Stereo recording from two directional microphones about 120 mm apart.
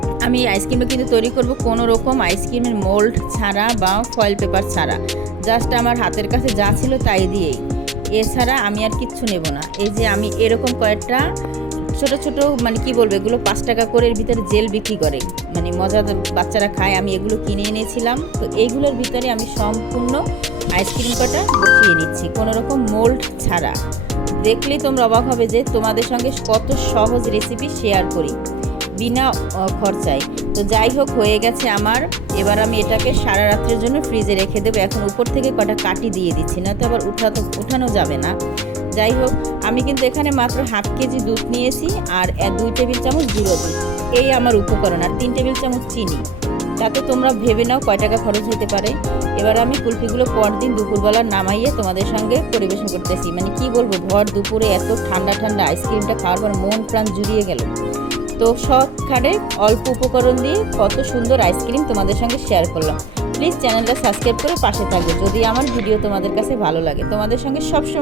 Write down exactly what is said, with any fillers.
আমি আইসক্রিমটা কিন্তু তৈরি করব কোনো রকম আইসক্রিমের মোল্ড ছাড়া বা ফয়েল পেপার ছাড়া, জাস্ট আমার হাতের কাছে যা ছিল তাই দিয়েই, এছাড়া আমি আর কিচ্ছু নেব না। এই যে আমি এরকম কয়েকটা ছোট ছোট মানে কি বলবো, এগুলো পাঁচ টাকা করে এর ভিতরে জেল বিক্রি করে, মানে মজা বাচ্চারা খায়, আমি এগুলো কিনে এনেছিলাম। তো এইগুলোর ভিতরে আমি সম্পূর্ণ আইসক্রিম কটা বসিয়ে নিচ্ছি কোনো রকম মোল্ড ছাড়া। দেখলেই তোমরা অবাক হবে যে তোমাদের সঙ্গে কত সহজ রেসিপি শেয়ার করি বিনা খরচায়। তো যাই হোক, হয়ে গেছে আমার। এবার আমি এটাকে সারা রাত্রের জন্য ফ্রিজে রেখে দেবো। এখন উপর থেকে কটা কাটি দিয়ে দিচ্ছি, না তো আবার উঠাতে উঠানো যাবে না। যাই হোক, আমি কিন্তু এখানে মাত্র হাফ কেজি দুধ নিয়েছি আর দুই টেবিল চামচ গুঁড়ো দুধ, এই আমার উপকরণ, আর তিন টেবিল চামচ চিনি। তাতে তোমরা ভেবে নাও কয় টাকা খরচ হতে পারে। এবার আমি কুলফিগুলো পরদিন দুপুরবেলা নামাইয়ে তোমাদের সঙ্গে পরিবেশন করতেছি। মানে কি বলবো, ভর দুপুরে এত ঠান্ডা ঠান্ডা আইসক্রিমটা খাওয়ার পর মন প্রাণ জুড়িয়ে গেল। তো শর্টকাটে অল্প উপকরণ দিয়ে কত সুন্দর আইসক্রিম তোমাদের সঙ্গে শেয়ার করলাম। প্লিজ চ্যানেলটা সাবস্ক্রাইব করে পাশে থাকবে যদি আমার ভিডিও তোমাদের কাছে ভালো লাগে। তোমাদের সঙ্গে সবসময়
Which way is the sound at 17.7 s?
65° right (ahead or behind).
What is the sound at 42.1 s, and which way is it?
Music, 65° right (ahead or behind).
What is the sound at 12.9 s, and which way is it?
Speech, 85° right.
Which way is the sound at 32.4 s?
75° right (ahead or behind).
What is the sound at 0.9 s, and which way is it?
Speech, 65° right (ahead or behind).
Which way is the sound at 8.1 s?
65° right (ahead or behind).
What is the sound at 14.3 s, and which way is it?
Speech, 75° right (ahead or behind).